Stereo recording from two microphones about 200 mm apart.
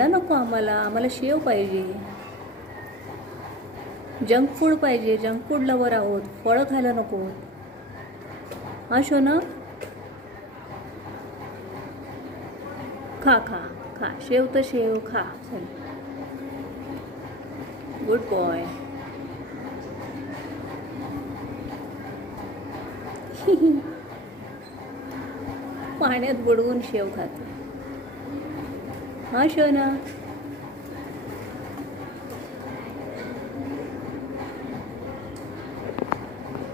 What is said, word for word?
नको आम्हाला आम्हाला शेव पाहिजे, जंक फूड पाहिजे, जंक फूड लवर आहोत, फळं खायला नको. हा शोना खा खा खा, शेव तर शेव खा. चल गुड बॉय. पाण्यात बुडवून शेव खाते. हा शोना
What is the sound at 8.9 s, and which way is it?
A woman's voice, 65° right (ahead or behind).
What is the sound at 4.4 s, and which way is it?
A woman's voice, 60° right (ahead or behind).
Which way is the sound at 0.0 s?
55° right (ahead or behind).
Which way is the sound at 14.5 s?
80° right.